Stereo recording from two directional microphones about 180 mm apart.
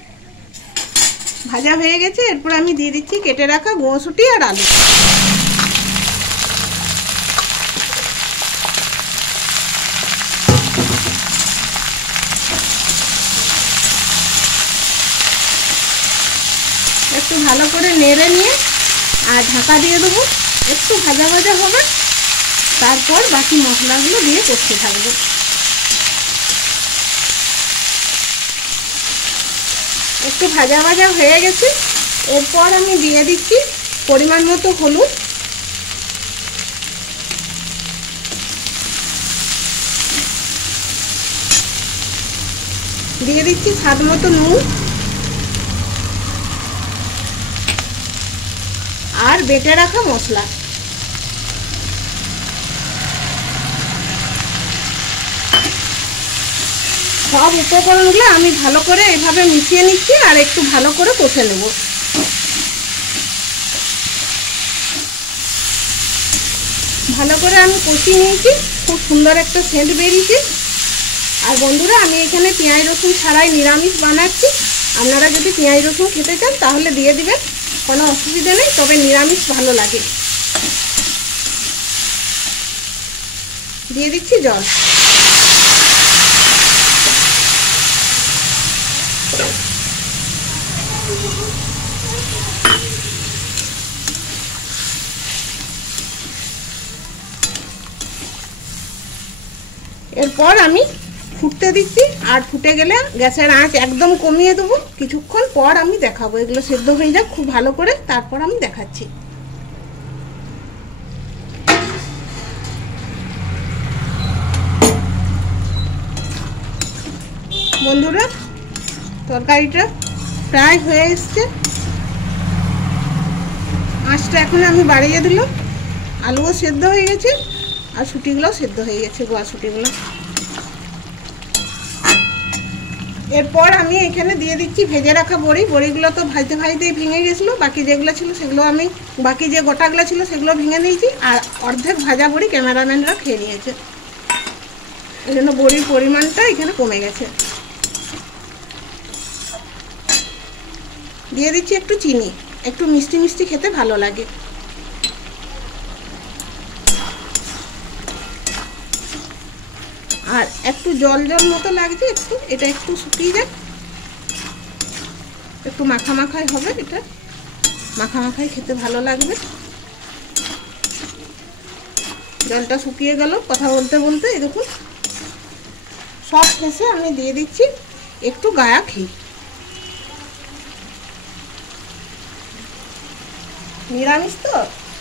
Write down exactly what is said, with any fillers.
ভাজা হয়ে গেছে, এরপর আমি দিয়ে দিচ্ছি কেটে রাখা মটরশুঁটি আর আলু। একটু ভালো করে নেড়ে নিয়ে আর ঢাকা দিয়ে দেবো, একটু ভাজা ভাজা হবে, তারপর বাকি মশলাগুলো দিয়ে কষতে থাকবো। একটু ভাজা ভাজা হয়ে গেছে, এরপর আমি দিয়ে দিচ্ছি পরিমাণ মতো হলুদ, দিয়ে দিচ্ছি স্বাদ মতো নুন আর বেটে রাখা মশলা। সব উপকরণগুলো আমি ভালো করে এইভাবে মিশিয়ে নিচ্ছি আর একটু ভালো করে কষে নেব। ভালো করে আমি কষিয়ে নিয়েছি, খুব সুন্দর একটা সেন্ট বেরিয়েছে। আর বন্ধুরা, আমি এখানে পেঁয়াজ রসুন ছাড়াই নিরামিষ বানাচ্ছি। আপনারা যদি পেঁয়াজ রসুন খেতে চান তাহলে দিয়ে দিবেন, কোনো অসুবিধা নেই, তবে নিরামিষ ভালো লাগে। দিয়ে দিচ্ছি জল। এরপর আমি ফুটতে দিচ্ছি, আর ফুটে গেলে গ্যাসের আঁচ একদম কমিয়ে দেবো। কিছুক্ষণ পর আমি দেখাবো, এগুলো সেদ্ধ হয়ে যাক খুব ভালো করে, তারপর আমি দেখাচ্ছি। বন্ধুরা, তরকারিটা প্রায় হয়ে এসছে, আঁচটা এখন আমি বাড়িয়ে দিলাম। আলুও সেদ্ধ হয়ে গেছে আর শুটিগুলোও সেদ্ধ হয়ে গেছে, গোয়া শুটিগুলো। এরপর আমি এখানে দিয়ে দিচ্ছি ভেজে রাখা বড়ি। বড়িগুলো তো ভাজতে ভাজতেই ভেঙে গেছিলো, বাকি যেগুলো ছিল সেগুলো আমি বাকি যে গোটাগুলো ছিল সেগুলো ভেঙে দিয়েছি, আর অর্ধেক ভাজা বড়ি ক্যামেরাম্যানরা খেয়ে নিয়েছে, এই জন্য বড়ির পরিমাণটা এখানে কমে গেছে। দিয়ে দিচ্ছি একটু চিনি, একটু মিষ্টি মিষ্টি খেতে ভালো লাগে। আর একটু জল জল মতো লাগছে, একটু এটা একটু শুকিয়ে যায়, একটু মাখা মাখাই হবে, এটা মাখা মাখাই খেতে ভালো লাগবে। জলটা শুকিয়ে গেল কথা বলতে বলতে। এই দেখুন, সব শেষে আমি দিয়ে দিচ্ছি একটু গায়া ঘি। নিরামিষ তো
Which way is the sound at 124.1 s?
70° left (ahead or behind).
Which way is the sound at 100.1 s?
55° left (ahead or behind).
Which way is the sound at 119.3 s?
65° left (ahead or behind).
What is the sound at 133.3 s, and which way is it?
Speech, 60° left (ahead or behind).